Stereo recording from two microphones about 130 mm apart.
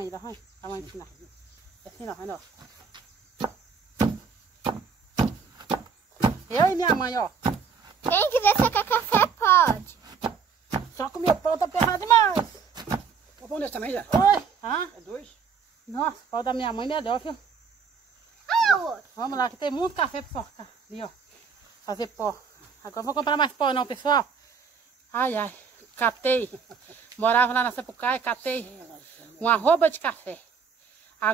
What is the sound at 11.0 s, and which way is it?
Speech, 25° left (ahead or behind).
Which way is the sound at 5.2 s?
45° right (ahead or behind).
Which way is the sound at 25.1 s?
15° left (ahead or behind).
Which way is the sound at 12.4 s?
35° right (ahead or behind).